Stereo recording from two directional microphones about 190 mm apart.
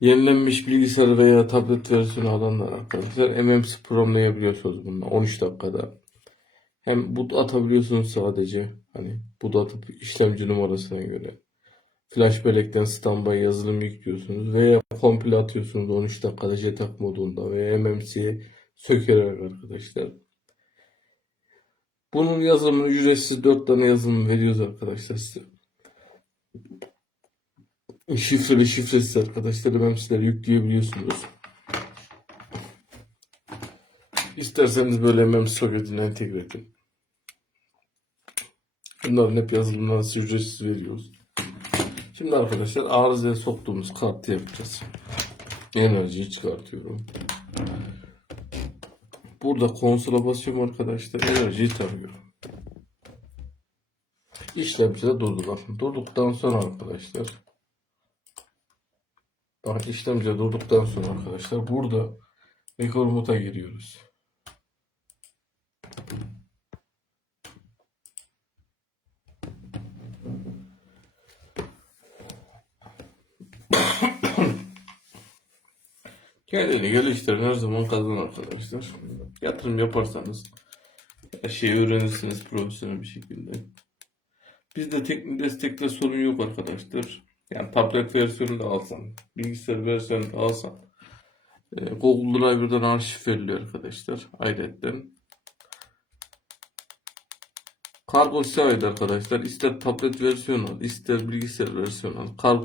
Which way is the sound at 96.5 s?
60° left (ahead or behind).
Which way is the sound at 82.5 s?
40° left (ahead or behind).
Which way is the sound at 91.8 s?
25° left (ahead or behind).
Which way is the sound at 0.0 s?
30° left (ahead or behind).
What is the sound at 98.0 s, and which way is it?
Speech, 25° left (ahead or behind).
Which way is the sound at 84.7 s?
35° left (ahead or behind).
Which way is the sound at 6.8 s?
20° left (ahead or behind).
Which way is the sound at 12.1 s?
25° left (ahead or behind).